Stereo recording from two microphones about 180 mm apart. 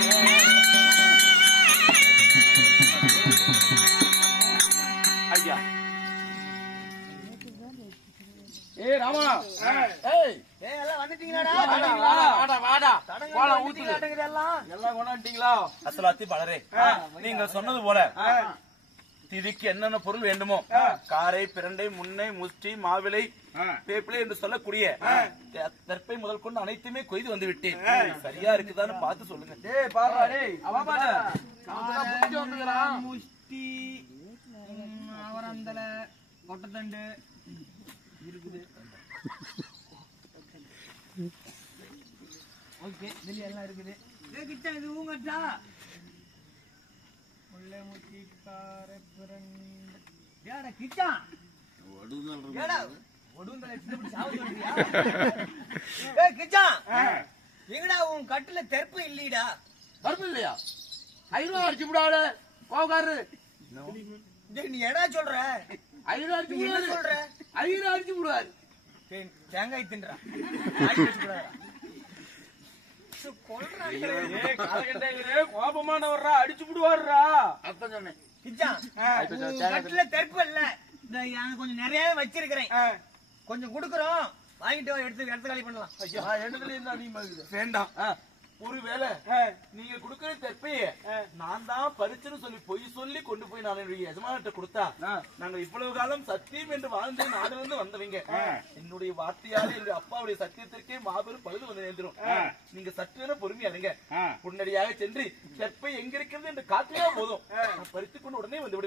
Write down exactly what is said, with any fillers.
ଆଜ୍ଞା ஏ ராமா ஏய் ஏய் எல்லாம் வந்துட்டீங்களாடா வாடா வாடா வாடா வாடா ஊத்திட்டீங்க எல்லாம் எல்லாம் கொண்டாண்டீங்களா அசலாத்தி பலரே நீங்க சொன்னது போல திதிக்கு என்னென்ன பொருள் வேண்டுமோ காரை பிரண்டை முன்னை முஷ்டி மாவிளை பேப்பிளை என்று சொல்லக்கூடிய தற்பை முதல் கொண்டு அனைத்துமே கொய்து வந்து விட்டேன் சரியா இருக்குதான்னு பார்த்து சொல்லுங்க டேய் பாருடா டேய் அவ பாரு காரை புடிச்சு வந்துறான் முஷ்டி அவரந்தல கொட்டதண்டு இருக்குது ஓகே வெளிய எல்லாம் இருக்குது டேய் கிட்ட இது ஊங்கட்டா முல்லை முட்டி காரை பிரண்டை டேடா கிட்ட ஒடுங்கல் டேடா ஒடுங்கல் இப்படி சாவு சொல்றியா ஏய் கிட்ட எங்கடா உன் கட்டுல தெர்ப்பு இல்லீடா தெர்ப்பு இல்லையா ஐநூறு அடிச்சு விடாடே கோகாரு டேய் நீ என்ன சொல்ற ஐநூறு அடிச்சு விடாத சொல்ற ஐநூறு அடிச்சு விடாத தேங்காய் தின்றா ஐநூறு அடிச்சு விடாதடா கொல்றா ஏய் காலகண்டேங்கறே கோபமானவரா அடிச்சு விடுவாருடா அப்ப சொன்னேன் கிச்சா கட்ல தெர்ப்பு இல்ல நான் கொஞ்சம் நிறையவே வச்சிருக்கேன் கொஞ்சம் குடுக்குறோம் வாங்கிட்டு வா எடுத்து எடுத்து காலி பண்ணலாம் ஐயா என்னதுல இருந்தா நீ மகுது வேண்டாம் ஒருவேளை நீங்க குடுக்கிற தெற்பையே நான் தான் பறிச்சுன்னு சொல்லி பொய் சொல்லி கொண்டு போய் நான் என்னுடைய எஜமானிட்ட கொடுத்தா நாங்க இவ்வளவு காலம் சத்தியம் என்று வாழ்ந்து நாடுல இருந்து வந்தவங்க என்னுடைய வார்த்தையால எங்க அப்பாவுடைய சத்தியத்திற்கே மாபெரும் பழுது வந்து நேர்ந்துரும் நீங்க சற்று பொறுமையா இருங்க உடனடியாக சென்று தெற்பை எங்க இருக்கிறது என்று காட்டினா போதும் நான் பறித்துக் கொண்டு உடனே வந்து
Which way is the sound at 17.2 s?
15° right (ahead or behind).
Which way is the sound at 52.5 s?
10° right (ahead or behind).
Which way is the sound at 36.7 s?
15° right (ahead or behind).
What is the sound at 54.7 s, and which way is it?
A man's voice, 5° right (ahead or behind).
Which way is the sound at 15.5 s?
20° right (ahead or behind).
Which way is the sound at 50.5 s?
5° right (ahead or behind).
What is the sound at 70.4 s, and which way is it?
Speech, 50° left (ahead or behind).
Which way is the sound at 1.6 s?
70° right (ahead or behind).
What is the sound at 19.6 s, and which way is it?
A man's voice, 15° right (ahead or behind).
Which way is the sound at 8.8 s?
10° left (ahead or behind).